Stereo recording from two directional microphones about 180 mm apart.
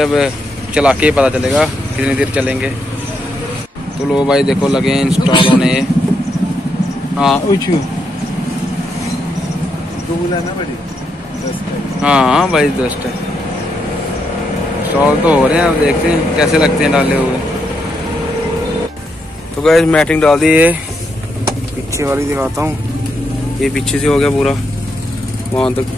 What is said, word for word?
अब चला के पता चलेगा कितनी देर चलेंगे। तो लो भाई देखो लगे इंस्टॉल होने। हाँ हाँ भाई दस्ट है, इंस्टॉल तो हो रहे हैं। अब देखते हैं कैसे लगते हैं डाले हुए। तो गाइस मैटिंग डाल दी है, पीछे वाली दिखाता हूँ। ये पीछे से हो गया पूरा वहाँ तक।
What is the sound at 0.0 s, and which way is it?
A man's voice, centre (ahead or behind).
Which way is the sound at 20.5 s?
10° right (ahead or behind).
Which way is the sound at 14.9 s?
5° right (ahead or behind).